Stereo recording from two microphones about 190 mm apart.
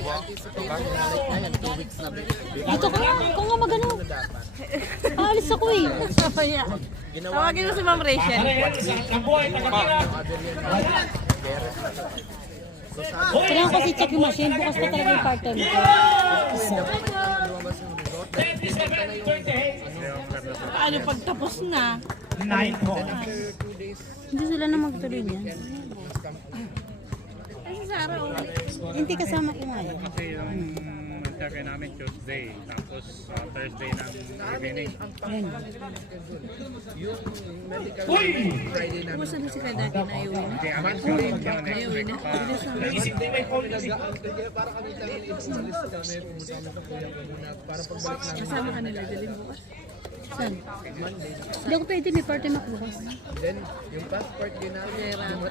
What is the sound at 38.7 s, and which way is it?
A man's voice, 60° right (ahead or behind).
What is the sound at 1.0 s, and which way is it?
Speech, 25° right (ahead or behind).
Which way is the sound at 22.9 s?
40° right (ahead or behind).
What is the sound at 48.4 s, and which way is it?
A man's voice, 65° right (ahead or behind).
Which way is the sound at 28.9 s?
35° right (ahead or behind).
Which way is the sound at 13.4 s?
35° left (ahead or behind).